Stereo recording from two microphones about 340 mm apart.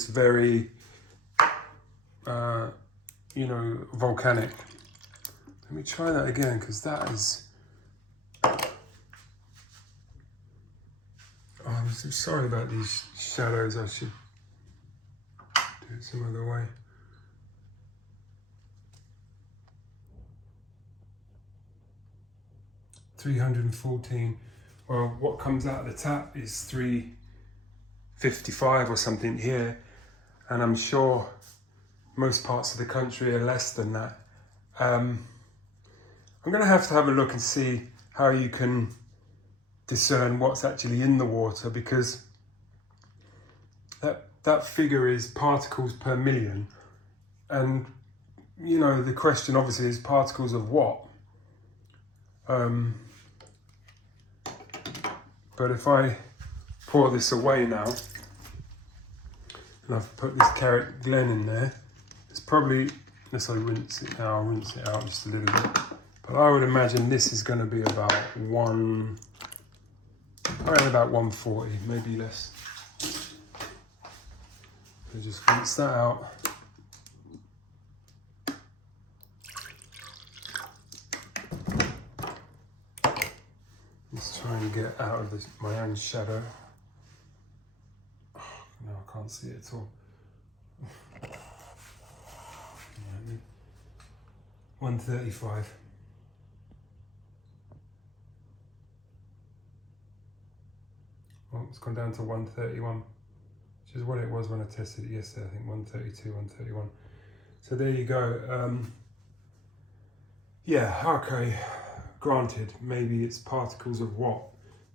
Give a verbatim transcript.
It's very, uh, you know, volcanic. Let me try that again, because that is... Oh, I'm sorry about these shadows. I should do it some other way. three hundred fourteen. Well, what comes out of the tap is three fifty-five or something here, and I'm sure most parts of the country are less than that. Um, I'm going to have to have a look and see how you can discern what's actually in the water, because that that figure is particles per million, and you know the question obviously is particles of what. Um, but if I pour this away now, and I've put this Carrick Glen in there, it's probably, let's say rinse it now, I'll rinse it out just a little bit. But I would imagine this is going to be about one, around about one forty, maybe less. So just rinse that out. Let's try and get out of this, my own shadow. Oh, no, I can't see it at all. one thirty-five. Oh, it's gone down to one thirty-one, which is what it was when I tested it yesterday. I think one thirty-two, one thirty-one. So there you go. Um, yeah, okay. Granted, maybe it's particles of what?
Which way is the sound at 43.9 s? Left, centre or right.
Centre.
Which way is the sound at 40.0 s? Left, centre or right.
Centre.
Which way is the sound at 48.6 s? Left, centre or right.
Centre.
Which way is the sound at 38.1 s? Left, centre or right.
Centre.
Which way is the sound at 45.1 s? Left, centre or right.
Centre.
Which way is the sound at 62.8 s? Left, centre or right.
Left.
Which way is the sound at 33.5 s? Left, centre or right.
Centre.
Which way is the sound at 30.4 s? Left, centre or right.
Centre.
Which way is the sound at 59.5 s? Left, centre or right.
Centre.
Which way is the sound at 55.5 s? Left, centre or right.
Centre.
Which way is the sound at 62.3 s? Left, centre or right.
Centre.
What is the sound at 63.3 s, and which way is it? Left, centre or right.
Speech, centre.